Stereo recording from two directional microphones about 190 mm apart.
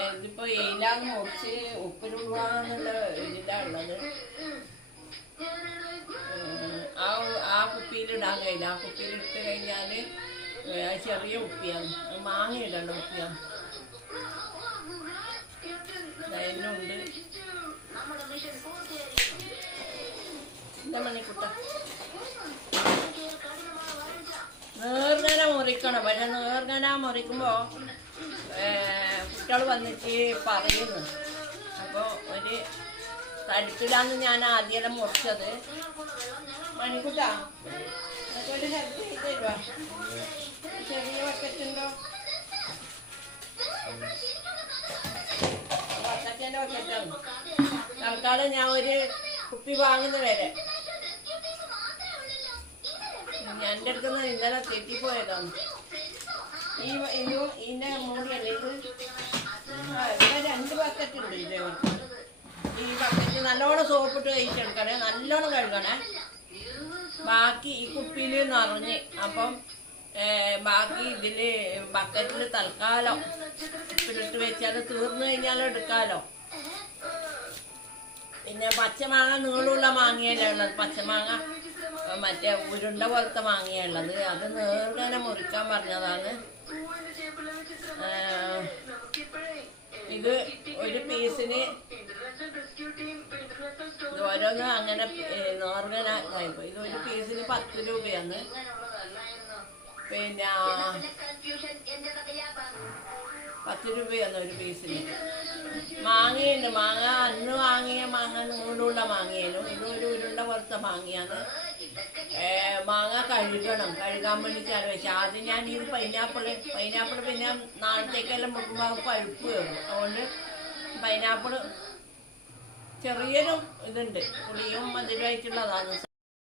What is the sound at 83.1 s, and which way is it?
Speech, 20° left (ahead or behind).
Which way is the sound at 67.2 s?
25° left (ahead or behind).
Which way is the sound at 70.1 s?
25° left (ahead or behind).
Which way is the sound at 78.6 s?
25° left (ahead or behind).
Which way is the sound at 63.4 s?
25° left (ahead or behind).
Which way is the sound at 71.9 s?
25° left (ahead or behind).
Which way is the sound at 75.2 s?
25° left (ahead or behind).